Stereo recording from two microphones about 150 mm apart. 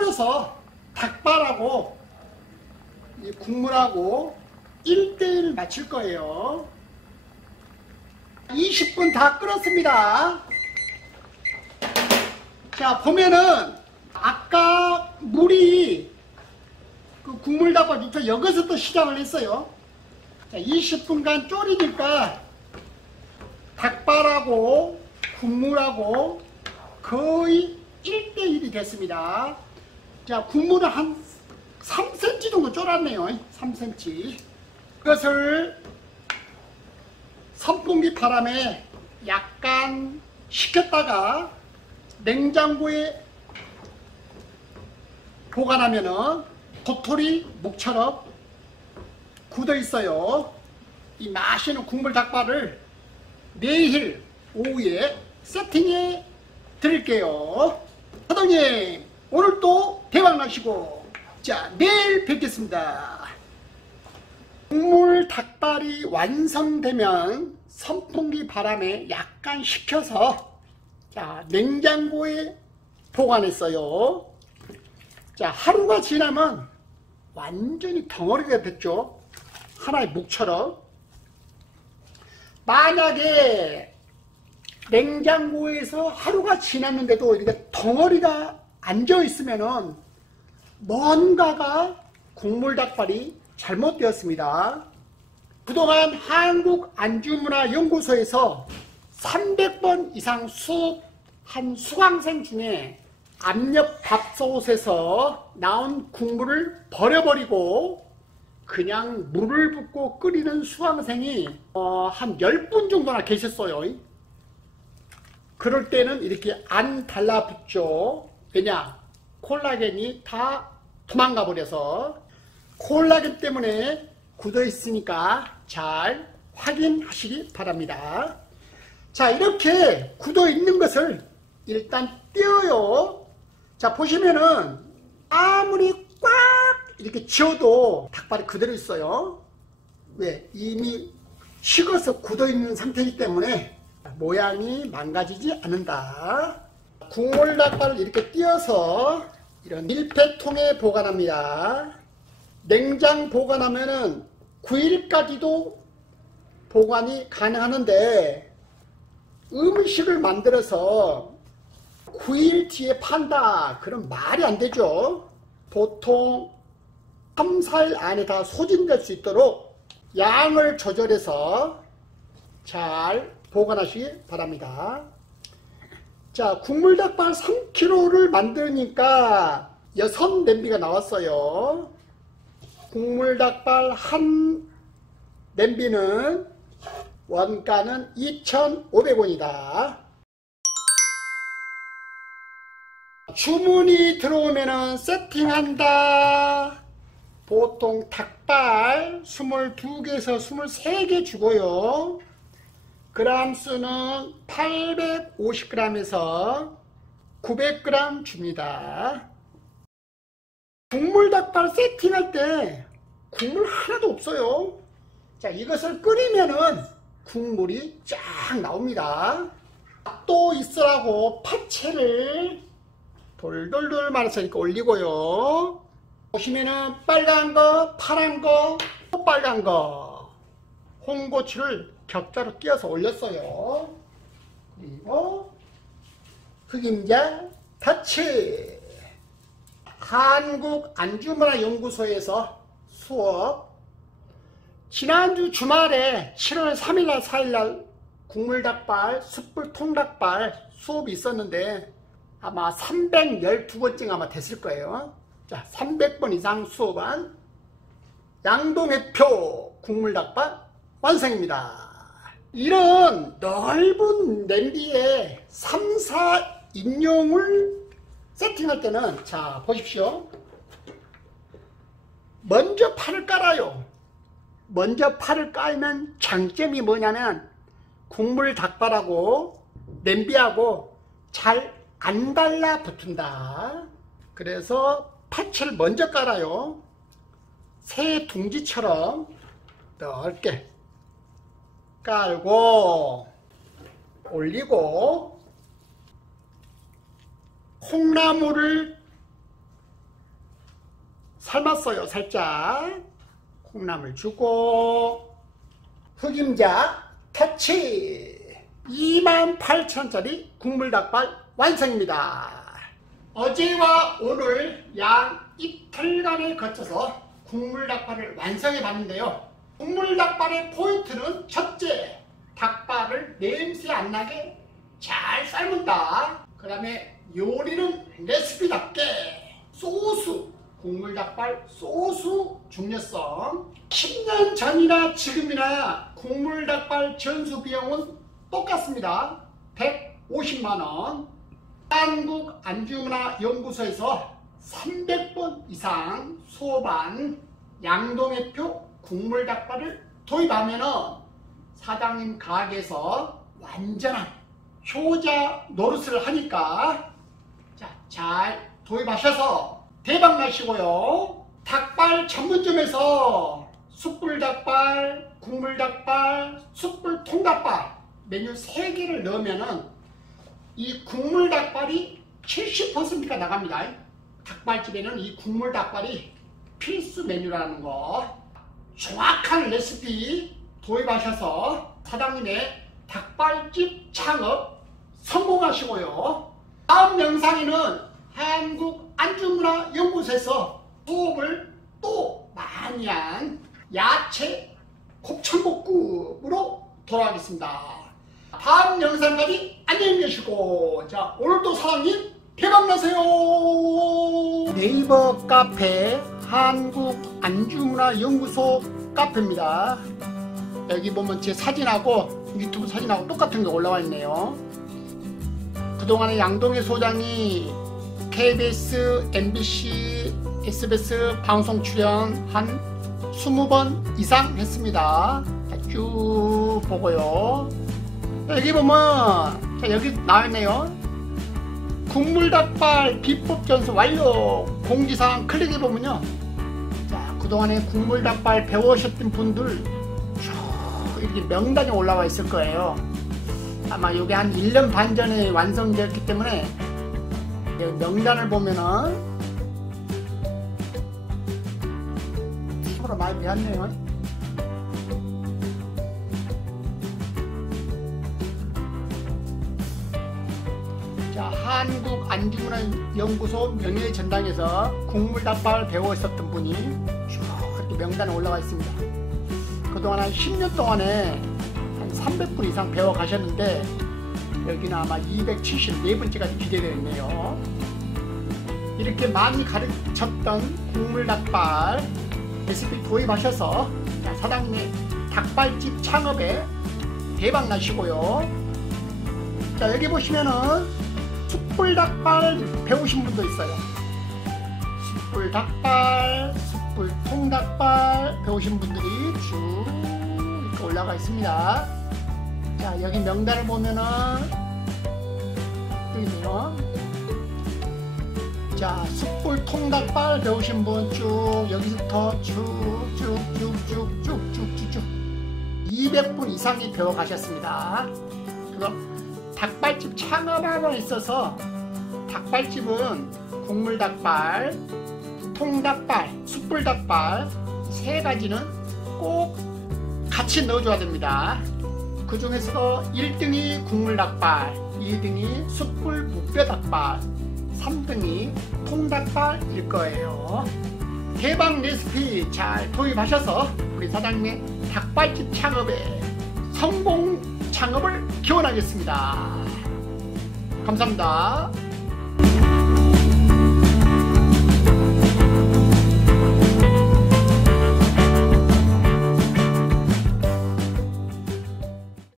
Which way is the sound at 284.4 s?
10° left (ahead or behind).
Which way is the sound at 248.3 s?
25° left (ahead or behind).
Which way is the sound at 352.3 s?
Centre (ahead or behind).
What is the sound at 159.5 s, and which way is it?
Speech, 30° left (ahead or behind).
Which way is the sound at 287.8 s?
10° left (ahead or behind).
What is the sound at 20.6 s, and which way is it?
Speech, 10° right (ahead or behind).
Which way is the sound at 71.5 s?
10° left (ahead or behind).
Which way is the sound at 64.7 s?
15° left (ahead or behind).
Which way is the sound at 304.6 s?
40° left (ahead or behind).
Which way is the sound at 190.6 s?
Centre (ahead or behind).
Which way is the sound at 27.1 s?
5° right (ahead or behind).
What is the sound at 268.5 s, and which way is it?
Speech, 25° left (ahead or behind).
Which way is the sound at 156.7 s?
25° left (ahead or behind).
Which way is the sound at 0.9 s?
15° left (ahead or behind).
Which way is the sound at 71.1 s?
10° left (ahead or behind).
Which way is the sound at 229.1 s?
10° left (ahead or behind).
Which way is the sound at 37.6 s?
5° right (ahead or behind).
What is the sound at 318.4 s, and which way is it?
Speech, centre (ahead or behind).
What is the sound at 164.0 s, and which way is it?
Speech, 25° left (ahead or behind).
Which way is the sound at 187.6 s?
25° left (ahead or behind).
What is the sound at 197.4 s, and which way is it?
Speech, 20° right (ahead or behind).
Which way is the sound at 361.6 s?
Centre (ahead or behind).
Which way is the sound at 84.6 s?
10° left (ahead or behind).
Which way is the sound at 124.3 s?
20° left (ahead or behind).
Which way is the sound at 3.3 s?
10° left (ahead or behind).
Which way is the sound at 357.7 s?
Centre (ahead or behind).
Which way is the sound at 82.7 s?
20° left (ahead or behind).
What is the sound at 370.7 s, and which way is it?
Speech, 5° left (ahead or behind).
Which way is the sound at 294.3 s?
10° right (ahead or behind).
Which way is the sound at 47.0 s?
Centre (ahead or behind).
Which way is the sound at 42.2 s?
Centre (ahead or behind).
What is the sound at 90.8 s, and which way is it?
A man's voice, 25° left (ahead or behind).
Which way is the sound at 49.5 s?
Centre (ahead or behind).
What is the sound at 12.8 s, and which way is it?
Speech, centre (ahead or behind).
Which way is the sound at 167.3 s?
25° left (ahead or behind).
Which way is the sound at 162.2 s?
30° left (ahead or behind).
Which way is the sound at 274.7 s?
20° left (ahead or behind).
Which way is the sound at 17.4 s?
5° right (ahead or behind).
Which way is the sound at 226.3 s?
45° left (ahead or behind).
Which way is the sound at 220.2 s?
35° left (ahead or behind).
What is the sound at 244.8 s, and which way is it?
A woman's voice, 10° left (ahead or behind).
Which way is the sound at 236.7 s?
30° left (ahead or behind).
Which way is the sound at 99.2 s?
Centre (ahead or behind).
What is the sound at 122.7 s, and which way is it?
Speech, 20° left (ahead or behind).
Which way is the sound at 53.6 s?
Centre (ahead or behind).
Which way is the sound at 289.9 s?
5° left (ahead or behind).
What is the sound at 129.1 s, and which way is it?
Speech, 25° left (ahead or behind).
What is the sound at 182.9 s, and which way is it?
Speech, 25° left (ahead or behind).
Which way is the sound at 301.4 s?
10° left (ahead or behind).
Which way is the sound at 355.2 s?
5° left (ahead or behind).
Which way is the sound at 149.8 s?
30° left (ahead or behind).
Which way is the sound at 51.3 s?
10° left (ahead or behind).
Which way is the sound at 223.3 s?
15° left (ahead or behind).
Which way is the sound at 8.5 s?
5° left (ahead or behind).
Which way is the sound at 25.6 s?
10° right (ahead or behind).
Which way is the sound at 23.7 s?
10° right (ahead or behind).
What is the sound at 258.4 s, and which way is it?
A woman's voice, 20° left (ahead or behind).